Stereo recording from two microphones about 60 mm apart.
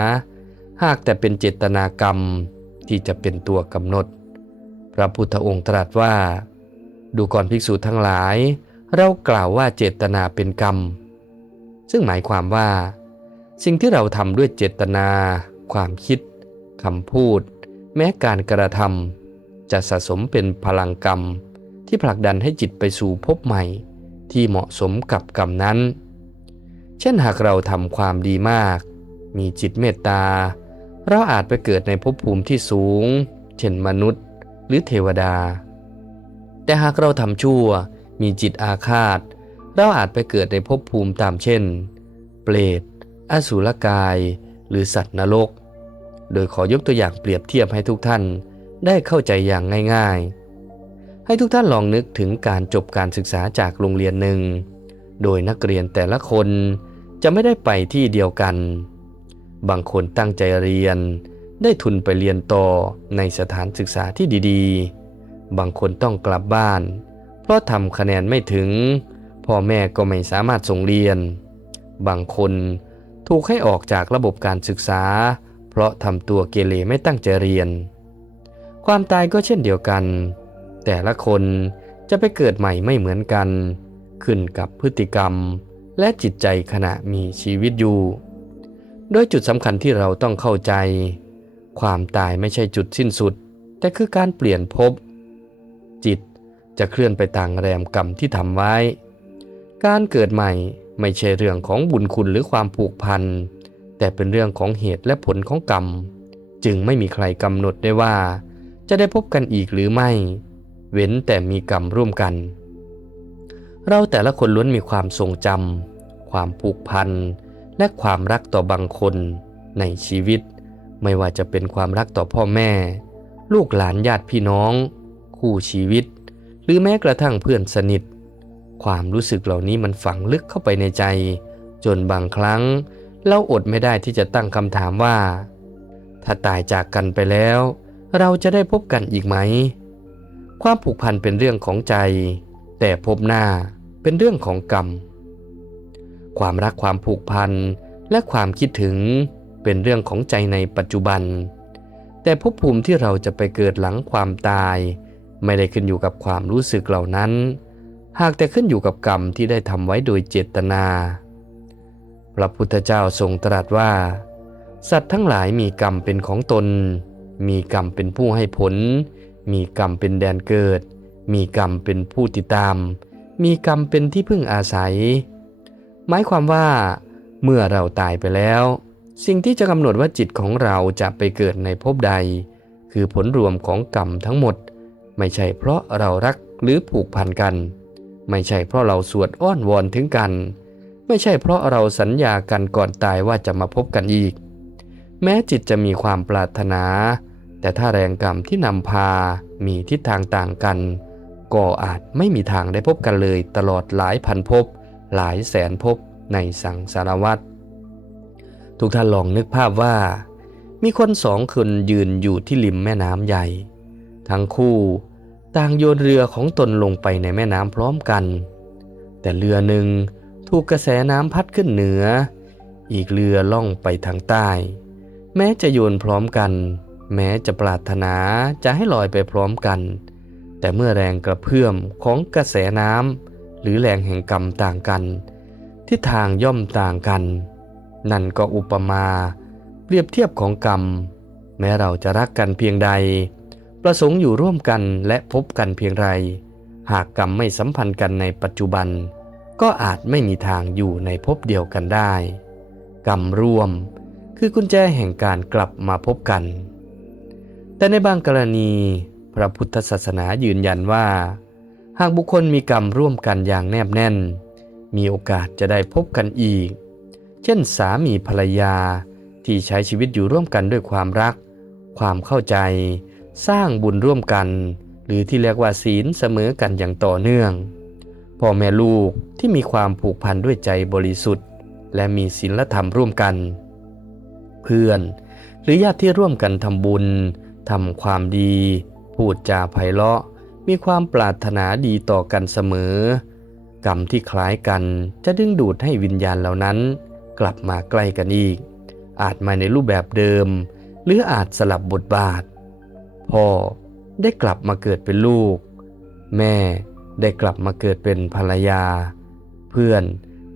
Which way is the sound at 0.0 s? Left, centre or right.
Right.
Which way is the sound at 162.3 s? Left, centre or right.
Right.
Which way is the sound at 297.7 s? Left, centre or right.
Right.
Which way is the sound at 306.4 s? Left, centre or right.
Right.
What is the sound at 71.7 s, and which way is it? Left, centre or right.
Music, right.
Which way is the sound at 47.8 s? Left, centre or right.
Centre.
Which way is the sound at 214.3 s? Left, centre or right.
Centre.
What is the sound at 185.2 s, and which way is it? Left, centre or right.
Speech, right.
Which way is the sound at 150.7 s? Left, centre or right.
Centre.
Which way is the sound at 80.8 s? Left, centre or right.
Right.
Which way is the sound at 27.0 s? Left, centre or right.
Centre.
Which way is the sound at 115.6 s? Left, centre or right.
Centre.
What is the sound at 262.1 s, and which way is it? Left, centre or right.
Speech, centre.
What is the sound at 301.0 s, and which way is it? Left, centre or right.
Speech, right.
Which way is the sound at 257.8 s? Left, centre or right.
Right.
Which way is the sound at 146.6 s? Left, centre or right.
Right.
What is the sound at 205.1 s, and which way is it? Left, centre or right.
Speech, right.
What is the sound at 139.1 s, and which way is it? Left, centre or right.
Speech, right.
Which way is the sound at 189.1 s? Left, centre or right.
Centre.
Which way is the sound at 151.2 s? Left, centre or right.
Centre.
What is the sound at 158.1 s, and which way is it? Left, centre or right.
Speech, right.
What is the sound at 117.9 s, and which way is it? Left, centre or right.
Speech, right.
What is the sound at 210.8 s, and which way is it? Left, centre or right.
Speech, centre.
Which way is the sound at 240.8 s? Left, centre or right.
Centre.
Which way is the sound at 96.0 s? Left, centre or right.
Right.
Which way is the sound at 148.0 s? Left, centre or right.
Right.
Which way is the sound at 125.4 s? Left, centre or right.
Right.